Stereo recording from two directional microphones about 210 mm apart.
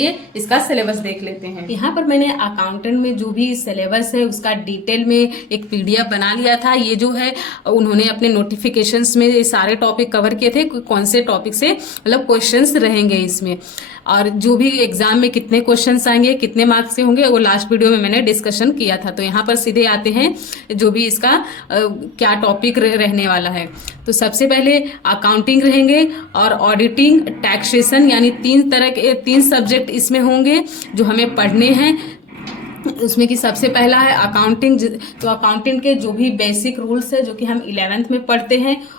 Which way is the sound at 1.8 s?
40° left (ahead or behind).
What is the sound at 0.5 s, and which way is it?
A woman's voice, 5° right (ahead or behind).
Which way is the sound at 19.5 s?
45° left (ahead or behind).